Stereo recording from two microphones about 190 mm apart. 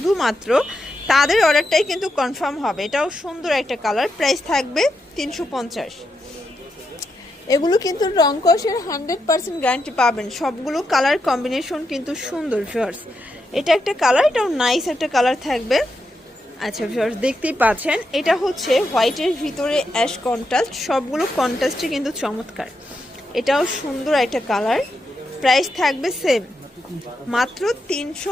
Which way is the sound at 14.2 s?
5° right (ahead or behind).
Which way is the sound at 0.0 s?
Centre (ahead or behind).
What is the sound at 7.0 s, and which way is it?
Speech, 20° left (ahead or behind).